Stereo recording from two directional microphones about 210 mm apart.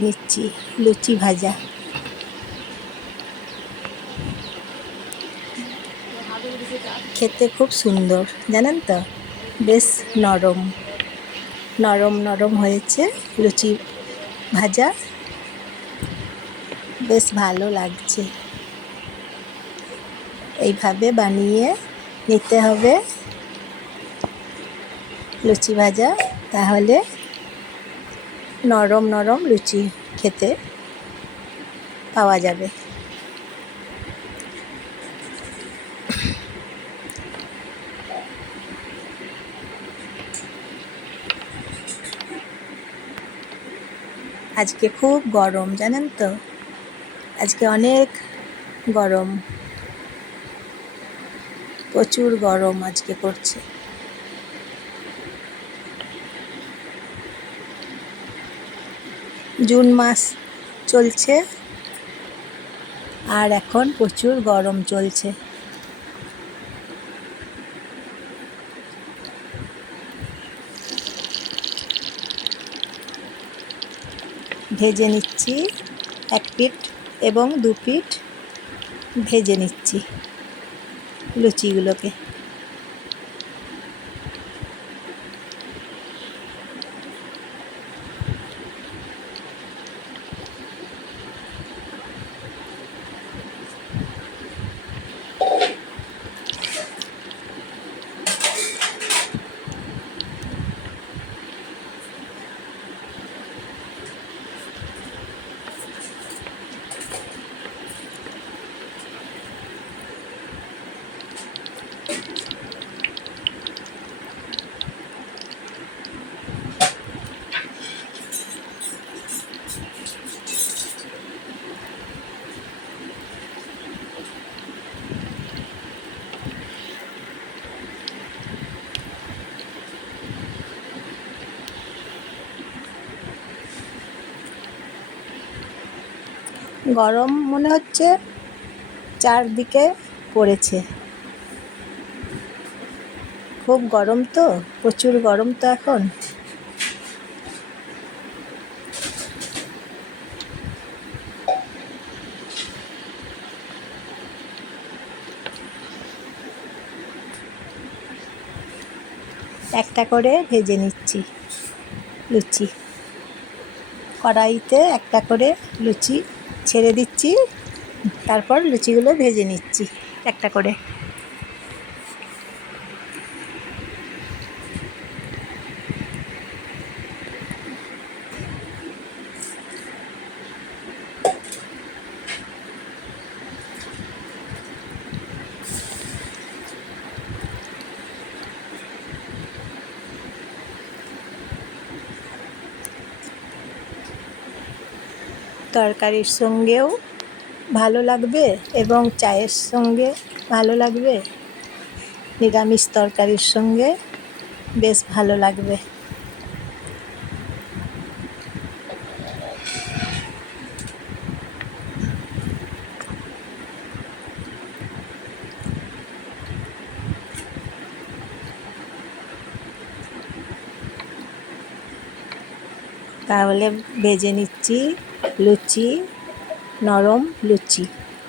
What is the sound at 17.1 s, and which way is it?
Speech, 25° left (ahead or behind).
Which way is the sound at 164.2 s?
20° left (ahead or behind).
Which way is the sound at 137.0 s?
20° left (ahead or behind).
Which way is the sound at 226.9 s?
20° left (ahead or behind).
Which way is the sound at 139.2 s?
15° left (ahead or behind).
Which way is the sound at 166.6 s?
20° left (ahead or behind).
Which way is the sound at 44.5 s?
15° left (ahead or behind).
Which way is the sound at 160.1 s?
20° left (ahead or behind).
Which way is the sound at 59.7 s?
20° left (ahead or behind).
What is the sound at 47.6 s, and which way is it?
Speech, 25° left (ahead or behind).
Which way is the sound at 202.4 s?
25° left (ahead or behind).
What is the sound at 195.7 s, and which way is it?
A woman's voice, 25° left (ahead or behind).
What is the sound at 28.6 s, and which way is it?
Speech, 15° left (ahead or behind).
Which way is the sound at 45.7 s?
15° left (ahead or behind).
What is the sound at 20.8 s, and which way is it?
Speech, 20° left (ahead or behind).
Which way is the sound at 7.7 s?
25° left (ahead or behind).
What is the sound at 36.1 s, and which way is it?
Train, 10° left (ahead or behind).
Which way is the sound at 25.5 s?
15° left (ahead or behind).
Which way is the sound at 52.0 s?
15° left (ahead or behind).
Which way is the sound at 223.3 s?
20° left (ahead or behind).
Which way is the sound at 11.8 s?
25° left (ahead or behind).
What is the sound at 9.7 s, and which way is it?
A woman's voice, 20° left (ahead or behind).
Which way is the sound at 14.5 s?
25° left (ahead or behind).